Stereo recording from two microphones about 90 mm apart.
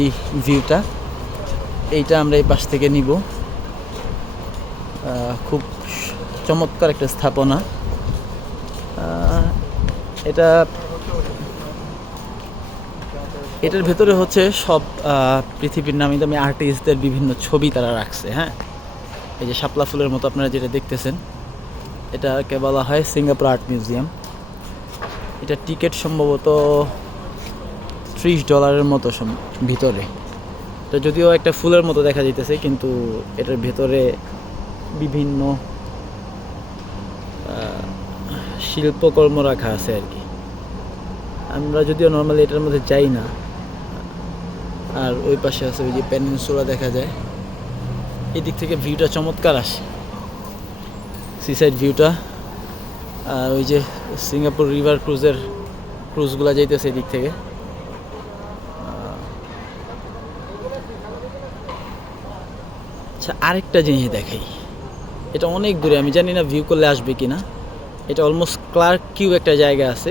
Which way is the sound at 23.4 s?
35° left (ahead or behind).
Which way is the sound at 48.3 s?
Centre (ahead or behind).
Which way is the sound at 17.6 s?
5° right (ahead or behind).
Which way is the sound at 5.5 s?
10° right (ahead or behind).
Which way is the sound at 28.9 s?
35° right (ahead or behind).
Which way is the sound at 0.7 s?
5° left (ahead or behind).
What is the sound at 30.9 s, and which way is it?
Speech, 10° right (ahead or behind).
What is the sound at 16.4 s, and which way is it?
Speech, 20° right (ahead or behind).